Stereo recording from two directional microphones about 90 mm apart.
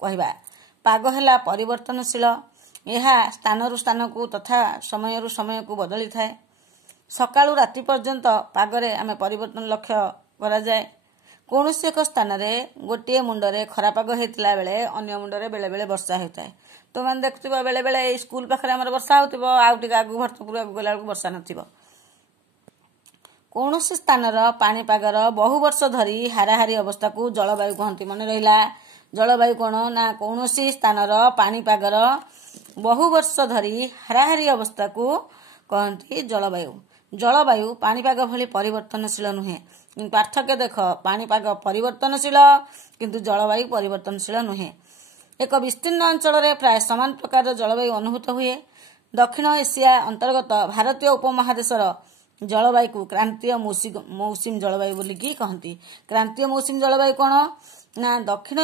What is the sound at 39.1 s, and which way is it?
A woman's voice, 35° right (ahead or behind).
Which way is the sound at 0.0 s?
45° right (ahead or behind).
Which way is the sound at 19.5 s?
20° right (ahead or behind).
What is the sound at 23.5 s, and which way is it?
A woman's voice, 45° right (ahead or behind).